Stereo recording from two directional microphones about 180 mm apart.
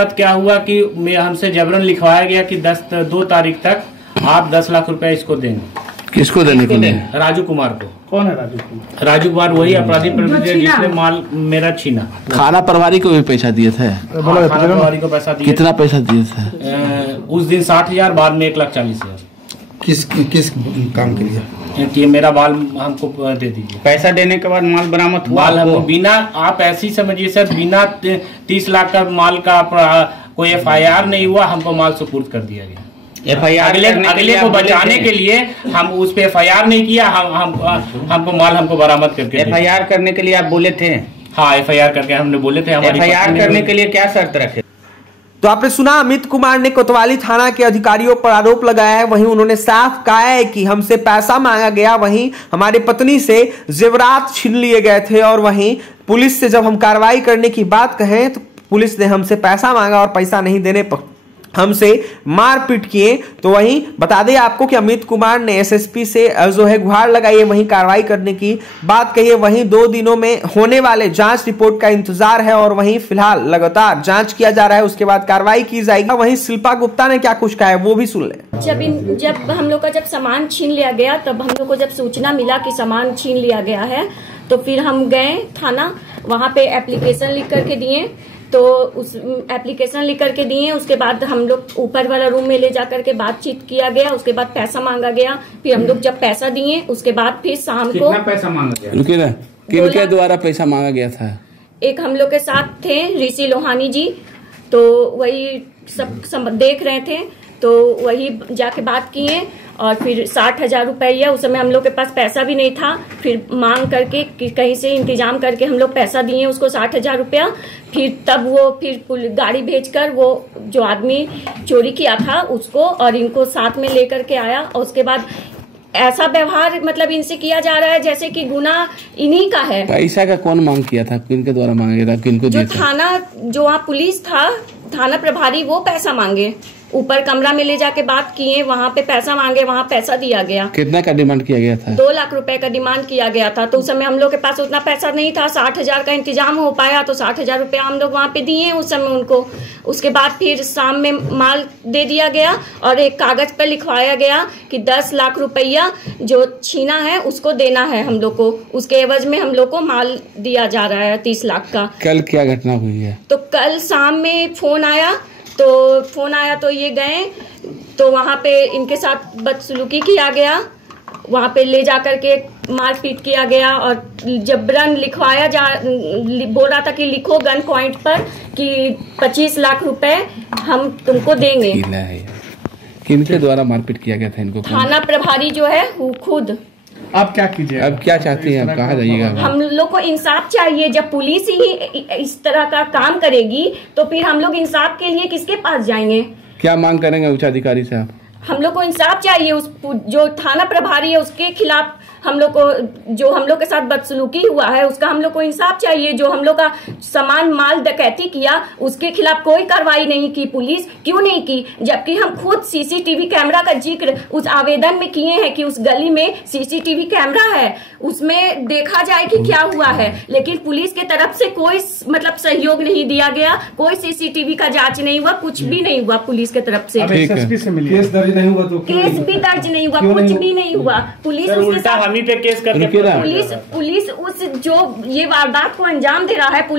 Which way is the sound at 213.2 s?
15° right (ahead or behind).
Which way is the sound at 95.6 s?
20° right (ahead or behind).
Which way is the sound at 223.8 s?
15° right (ahead or behind).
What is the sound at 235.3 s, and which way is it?
A woman's voice, 15° right (ahead or behind).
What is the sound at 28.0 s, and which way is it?
Speech, 45° right (ahead or behind).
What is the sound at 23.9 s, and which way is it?
Speech, 45° right (ahead or behind).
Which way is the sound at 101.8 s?
50° right (ahead or behind).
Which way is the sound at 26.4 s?
10° right (ahead or behind).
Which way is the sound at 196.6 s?
75° right (ahead or behind).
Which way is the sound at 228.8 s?
15° right (ahead or behind).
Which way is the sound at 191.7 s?
10° right (ahead or behind).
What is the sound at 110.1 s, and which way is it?
A woman's voice, 10° right (ahead or behind).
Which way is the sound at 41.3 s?
10° right (ahead or behind).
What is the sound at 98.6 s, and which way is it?
A man's voice, 80° right.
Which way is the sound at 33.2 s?
35° right (ahead or behind).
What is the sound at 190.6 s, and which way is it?
A woman's voice, 15° right (ahead or behind).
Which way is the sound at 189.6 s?
15° right (ahead or behind).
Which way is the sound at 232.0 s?
55° right (ahead or behind).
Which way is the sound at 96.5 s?
50° right (ahead or behind).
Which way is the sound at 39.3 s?
50° right (ahead or behind).